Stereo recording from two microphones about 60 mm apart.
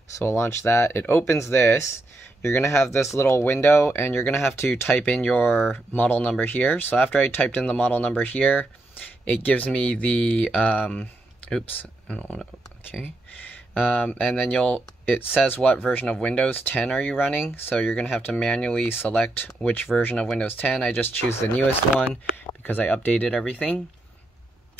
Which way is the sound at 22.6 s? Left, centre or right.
Left.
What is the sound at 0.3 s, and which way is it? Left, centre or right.
Speech, left.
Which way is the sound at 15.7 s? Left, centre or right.
Left.